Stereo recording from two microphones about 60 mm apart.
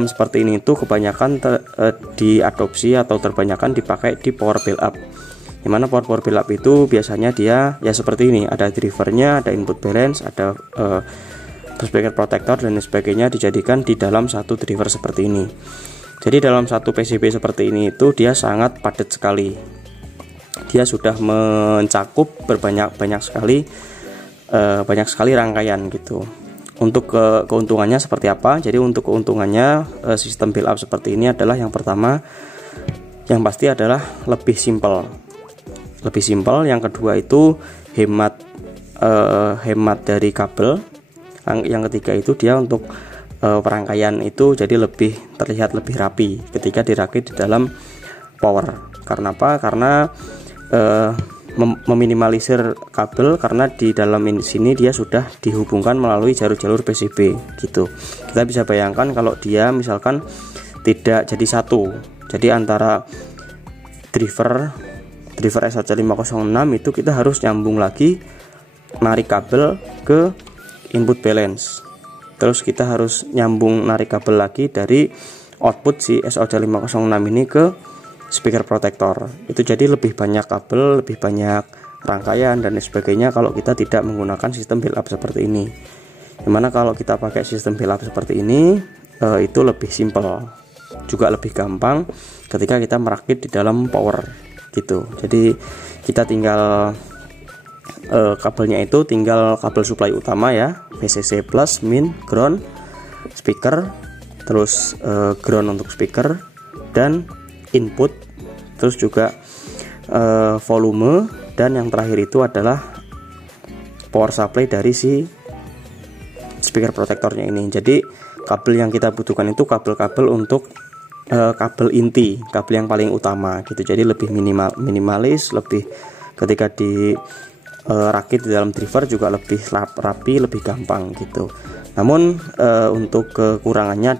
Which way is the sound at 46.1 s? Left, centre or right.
Right.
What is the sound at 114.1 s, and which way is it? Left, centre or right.
Speech, right.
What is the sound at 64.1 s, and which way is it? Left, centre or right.
Music, right.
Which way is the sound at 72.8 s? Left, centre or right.
Right.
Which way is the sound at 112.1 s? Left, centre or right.
Right.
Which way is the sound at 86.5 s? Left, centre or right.
Right.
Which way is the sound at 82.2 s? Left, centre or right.
Right.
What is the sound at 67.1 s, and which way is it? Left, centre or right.
Speech, right.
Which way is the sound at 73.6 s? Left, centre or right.
Right.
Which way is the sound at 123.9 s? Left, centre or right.
Right.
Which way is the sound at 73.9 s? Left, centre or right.
Right.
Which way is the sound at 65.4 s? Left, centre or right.
Right.